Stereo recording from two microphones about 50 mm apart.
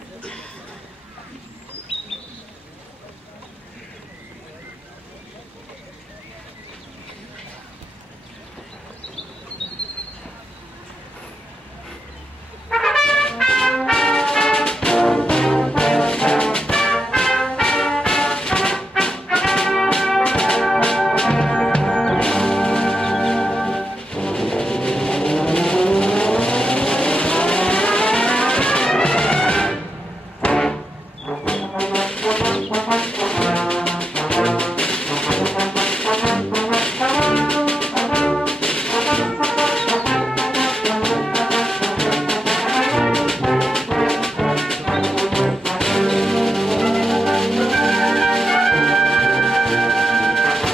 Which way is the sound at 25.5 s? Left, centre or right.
Centre.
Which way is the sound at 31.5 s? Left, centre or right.
Left.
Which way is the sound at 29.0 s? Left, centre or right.
Centre.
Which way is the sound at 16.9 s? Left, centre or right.
Centre.